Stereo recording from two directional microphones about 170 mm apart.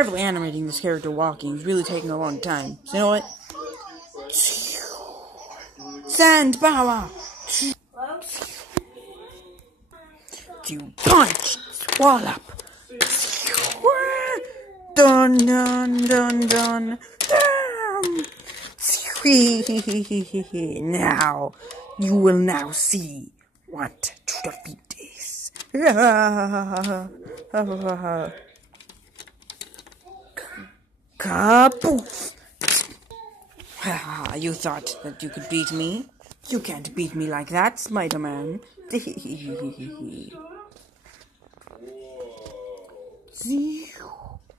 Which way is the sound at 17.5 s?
15° left (ahead or behind).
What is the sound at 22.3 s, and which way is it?
A woman's voice, 10° left (ahead or behind).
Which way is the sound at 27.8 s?
70° right (ahead or behind).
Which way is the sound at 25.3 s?
90° right.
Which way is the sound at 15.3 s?
25° left (ahead or behind).